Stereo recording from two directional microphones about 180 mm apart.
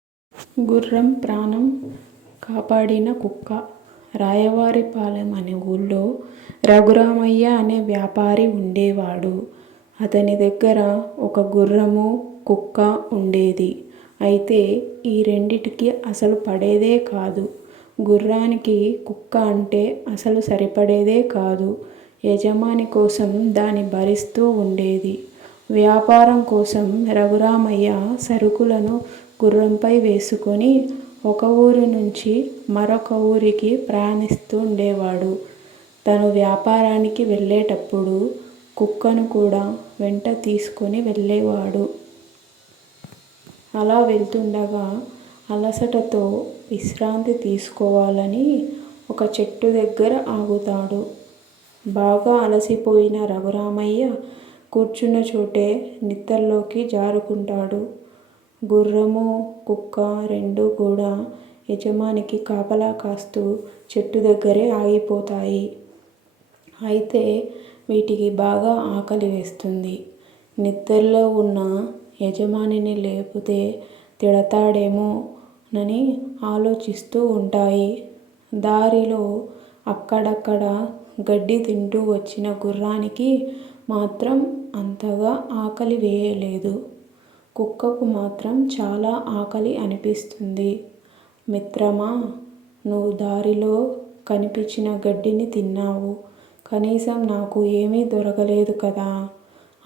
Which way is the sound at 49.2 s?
35° right (ahead or behind).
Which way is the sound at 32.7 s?
35° right (ahead or behind).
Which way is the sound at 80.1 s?
35° right (ahead or behind).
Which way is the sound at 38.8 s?
35° right (ahead or behind).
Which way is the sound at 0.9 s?
55° right (ahead or behind).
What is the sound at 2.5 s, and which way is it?
A woman's voice, 45° right (ahead or behind).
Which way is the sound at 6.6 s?
45° right (ahead or behind).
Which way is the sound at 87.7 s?
30° right (ahead or behind).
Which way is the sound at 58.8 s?
30° right (ahead or behind).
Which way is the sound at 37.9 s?
25° right (ahead or behind).